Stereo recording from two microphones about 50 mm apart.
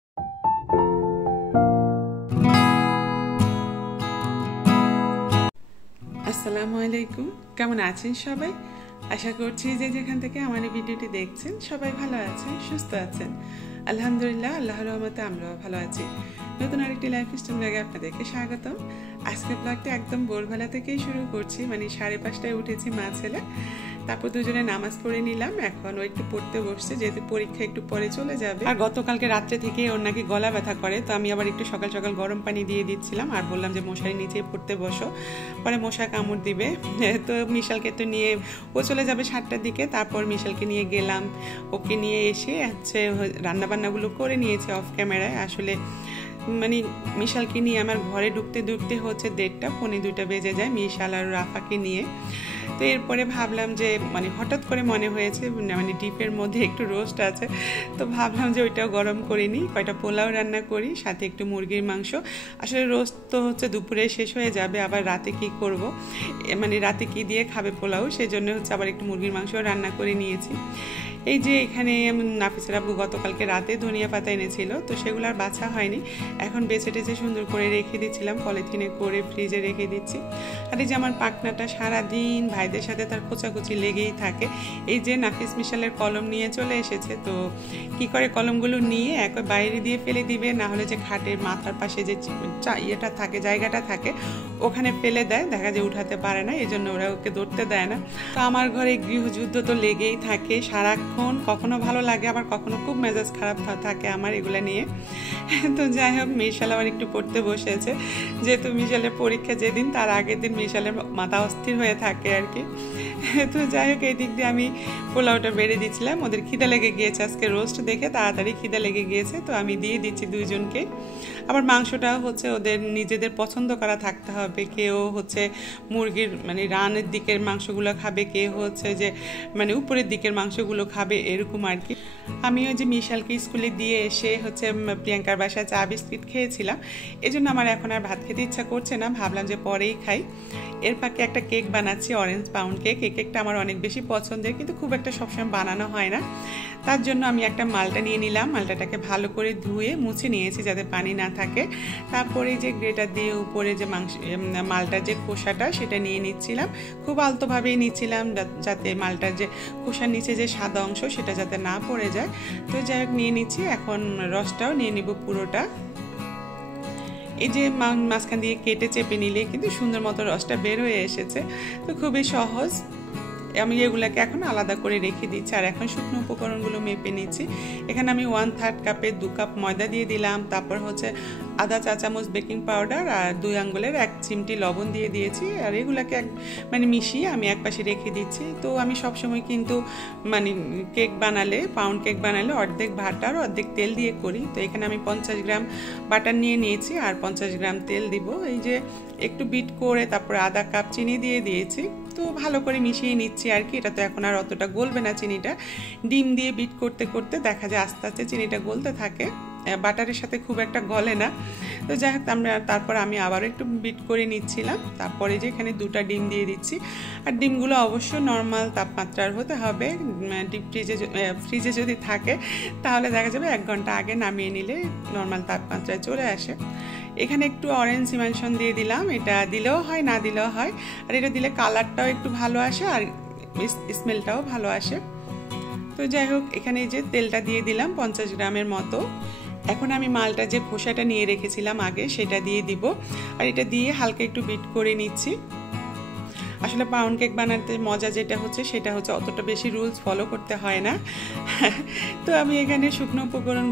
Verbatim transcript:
আসসালামু আলাইকুম, কেমন আছেন সবাই? আশা করছি যে যেখান থেকে আমার এই ভিডিওটি দেখছেন সবাই ভালো আছেন, সুস্থ আছেন। আলহামদুলিল্লাহ, আল্লাহর রহমতে আমরাও ভালো আছি। নতুন আরেকটি লাইফস্টাইল ব্লগে আপনাদেরকে স্বাগতম। আজকে ব্লগটা একদম ভোরবেলা থেকেই শুরু করছি, মানে সাড়ে পাঁচটায় উঠেছি মা ছেলে, তারপর দুজনে নামাজ পড়ে নিলাম। এখন ও একটু পড়তে বসছে, যেহেতু পরীক্ষা একটু পরে চলে যাবে। আর গতকালকে রাত্রে থেকে ওর নাকি গলা ব্যথা করে, তো আমি আবার একটু সকাল সকাল গরম পানি দিয়ে দিচ্ছিলাম আর বললাম যে মশারি নিচেই পড়তে বসো, পরে মশা কামড় দিবে। তো মিশালকে তো নিয়ে ও চলে যাবে সাতটার দিকে, তারপর মিশালকে নিয়ে গেলাম। ওকে নিয়ে এসে হচ্ছে রান্নাবান্নাগুলো করে নিয়েছে অফ ক্যামেরায়। আসলে মানে মিশালকে নিয়ে আমার ঘরে ঢুকতে ঢুকতে হচ্ছে দেড়টা পৌনে দুইটা বেজে যায়, মিশাল আর রাফাকে নিয়ে। তো এরপরে ভাবলাম যে মানে হঠাৎ করে মনে হয়েছে মানে ডিপের মধ্যে একটু রোস্ট আছে, তো ভাবলাম যে ওইটাও গরম করে নিই, কয়টা পোলাও রান্না করি, সাথে একটু মুরগির মাংস। আসলে রোস্ট তো হচ্ছে দুপুরে শেষ হয়ে যাবে, আবার রাতে কি করব, মানে রাতে কি দিয়ে খাবে পোলাও, সেই জন্য হচ্ছে আবার একটু মুরগির মাংস রান্না করে নিয়েছি। এই যে এখানে নাফিসের আব্বু গতকালকে রাতে ধনিয়া পাতা এনেছিল, তো সেগুলো আর বাছা হয়নি, এখন বেছে টেছে সুন্দর করে রেখে দিচ্ছিলাম, পলিথিনে করে ফ্রিজে রেখে দিচ্ছি। আর এই যে আমার পাখনাটা সারাদিন ভাইদের সাথে তার কোচাকুচি লেগেই থাকে। এই যে নাফিস মিশালের কলম নিয়ে চলে এসেছে, তো কি করে কলমগুলো নিয়ে এক বাইরে দিয়ে ফেলে দিবে, না হলে যে খাটের মাথার পাশে যে ইয়েটা থাকে, জায়গাটা থাকে, ওখানে ফেলে দেয়, দেখা যায় উঠাতে পারে না, এই জন্য ওরা ওকে ধরতে দেয় না। তো আমার ঘরে গৃহযুদ্ধ তো লেগেই থাকে সারাক্ষণ, কখনো ভালো লাগে আবার কখনো খুব মেজাজ খারাপ থাকে আমার এগুলো নিয়ে। তো যাই হোক, মিশাল আবার একটু পড়তে বসেছে, যেহেতু মিশালের পরীক্ষা যেদিন তার আগের দিন মিশালের মাথা অস্থির হয়ে থাকে আর কি। তো যাই হোক, এই দিক দিয়ে আমি পোলাওটা বেড়ে দিচ্ছিলাম, ওদের খিদা লেগে গিয়েছে আজকে রোস্ট দেখে, তাড়াতাড়ি খিদা লেগে গিয়েছে, তো আমি দিয়ে দিচ্ছি দুইজনকে। আবার মাংসটাও হচ্ছে ওদের নিজেদের পছন্দ করা থাকতে হবে, কেউ হচ্ছে মুরগির মানে রানের দিকের মাংসগুলো খাবে, কেউ হচ্ছে যে মানে উপরের দিকের মাংসগুলো খাবে, এরকম আর কি। আমি ওই যে মিশালকে স্কুলে দিয়ে এসে হচ্ছে প্রিয়াঙ্কার বাসায় চা বিস্কিট খেয়েছিলাম, এই জন্য আমার এখন আর ভাত খেতে ইচ্ছা করছে না, ভাবলাম যে পরেই খাই। এর ফাঁকে একটা কেক বানাচ্ছি, অরেঞ্জ পাউন্ড কেক। এই কেকটা আমার অনেক বেশি পছন্দের, কিন্তু খুব একটা সবসময় বানানো হয় না, তার জন্য আমি একটা মালটা নিয়ে নিলাম। মালটাটাকে ভালো করে ধুয়ে মুছে নিয়েছি যাতে পানি না থাকে। তারপরে যে গ্রেটার দিয়ে উপরে যে মাংস মালটার যে খোসাটা সেটা নিয়ে নিচ্ছিলাম, খুব আলতোভাবেই নিচ্ছিলাম, যাতে মালটার যে খোসার নিচে যে সাদা অংশ সেটা যাতে না পড়ে যায়। তো যাই হোক নিয়ে নিচ্ছি, এখন রসটাও নিয়ে নিব পুরোটা। এই যে মাঝখান দিয়ে কেটে চেপে নিলে কিন্তু সুন্দর মতো রসটা বের হয়ে এসেছে, তো খুবই সহজ। আমি এগুলাকে এখন আলাদা করে রেখে দিচ্ছি, আর এখন শুকনো উপকরণগুলো মেপে নিচ্ছি। এখানে আমি ওয়ান থার্ড কাপে দু কাপ ময়দা দিয়ে দিলাম, তারপর হচ্ছে আধা চা চামচ বেকিং পাউডার আর দুই আঙ্গুলের এক চিমটি লবণ দিয়ে দিয়েছি, আর এগুলাকে এক মানে মিশিয়ে আমি এক পাশে রেখে দিচ্ছি। তো আমি সবসময় কিন্তু মানে কেক বানালে, পাউন্ড কেক বানালে অর্ধেক বাটার অর্ধেক তেল দিয়ে করি। তো এখানে আমি পঞ্চাশ গ্রাম বাটার নিয়ে নিয়েছি আর পঞ্চাশ গ্রাম তেল দিব। এই যে একটু বিট করে তারপরে আধা কাপ চিনি দিয়ে দিয়েছি, তো ভালো করে মিশিয়ে নিচ্ছি আর কি। এটা তো এখন আর অতটা গলবে না চিনিটা, ডিম দিয়ে বিট করতে করতে দেখা যায় আস্তে আস্তে চিনিটা গলতে থাকে, বাটারের সাথে খুব একটা গলে না। তো যাই হোক, আমরা তারপর আমি আবারও একটু বিট করে নিচ্ছিলাম। তারপরে যে এখানে দুটা ডিম দিয়ে দিচ্ছি, আর ডিমগুলো অবশ্য নর্মাল তাপমাত্রার হতে হবে। ডিপ ফ্রিজে ফ্রিজে যদি থাকে তাহলে দেখা যাবে এক ঘন্টা আগে নামিয়ে নিলে নর্মাল তাপমাত্রায় চলে আসে। এখানে একটু অরেঞ্জ ইমানশন দিয়ে দিলাম, এটা দিলেও হয় না দিলেও হয়, আর এটা দিলে কালারটাও একটু ভালো আসে আর স্মেলটাও ভালো আসে। তো যাই হোক, এখানে যে তেলটা দিয়ে দিলাম পঞ্চাশ গ্রামের মতো। এখন আমি মালটা যে খোসাটা নিয়ে রেখেছিলাম আগে সেটা দিয়ে দিব, আর এটা দিয়ে হালকা একটু বিট করে নিচ্ছি। আসলে পাউন্ড কেক বানাতে মজা যেটা হচ্ছে সেটা হচ্ছে অতটা বেশি রুলস ফলো করতে হয় না। তো আমি এখানে শুকনো উপকরণ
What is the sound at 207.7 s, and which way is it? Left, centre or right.
Speech, centre.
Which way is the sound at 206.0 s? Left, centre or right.
Left.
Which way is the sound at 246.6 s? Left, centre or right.
Left.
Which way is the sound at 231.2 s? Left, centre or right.
Centre.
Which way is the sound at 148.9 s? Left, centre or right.
Centre.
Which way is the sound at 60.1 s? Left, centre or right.
Centre.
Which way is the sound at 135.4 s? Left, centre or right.
Centre.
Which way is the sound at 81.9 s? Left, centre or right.
Centre.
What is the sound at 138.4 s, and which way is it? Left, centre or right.
Speech, left.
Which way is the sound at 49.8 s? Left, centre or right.
Centre.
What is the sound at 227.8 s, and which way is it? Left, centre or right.
Speech, centre.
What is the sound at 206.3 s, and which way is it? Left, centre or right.
Speech, centre.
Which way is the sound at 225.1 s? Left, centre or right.
Left.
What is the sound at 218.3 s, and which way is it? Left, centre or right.
A woman's voice, centre.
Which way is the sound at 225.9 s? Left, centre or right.
Centre.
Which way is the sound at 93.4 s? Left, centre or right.
Centre.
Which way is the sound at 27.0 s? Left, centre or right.
Centre.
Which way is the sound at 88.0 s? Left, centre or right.
Centre.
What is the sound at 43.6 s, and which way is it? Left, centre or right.
Speech, left.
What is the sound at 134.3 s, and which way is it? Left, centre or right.
Speech, centre.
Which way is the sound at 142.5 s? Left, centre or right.
Centre.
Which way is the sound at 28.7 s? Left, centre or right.
Left.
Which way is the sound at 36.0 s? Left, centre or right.
Left.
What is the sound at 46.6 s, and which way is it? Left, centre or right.
Speech, left.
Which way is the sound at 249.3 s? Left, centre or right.
Centre.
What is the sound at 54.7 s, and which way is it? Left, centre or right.
Speech, left.